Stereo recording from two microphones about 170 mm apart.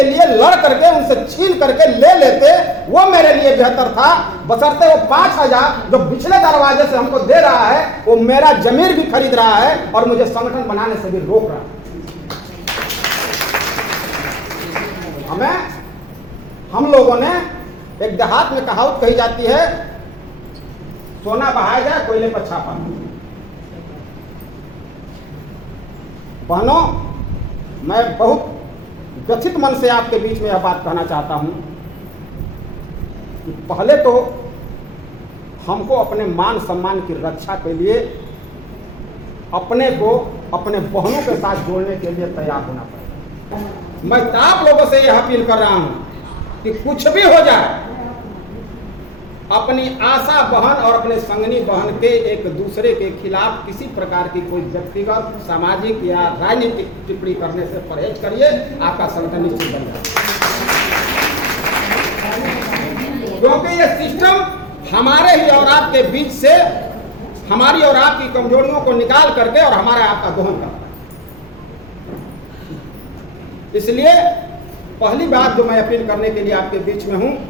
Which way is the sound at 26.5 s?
20° left (ahead or behind).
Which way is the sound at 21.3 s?
15° left (ahead or behind).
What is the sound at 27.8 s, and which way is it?
Speech, 20° left (ahead or behind).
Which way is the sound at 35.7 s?
15° left (ahead or behind).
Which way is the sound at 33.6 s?
15° left (ahead or behind).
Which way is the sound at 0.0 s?
20° left (ahead or behind).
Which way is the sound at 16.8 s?
15° left (ahead or behind).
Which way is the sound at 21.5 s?
Centre (ahead or behind).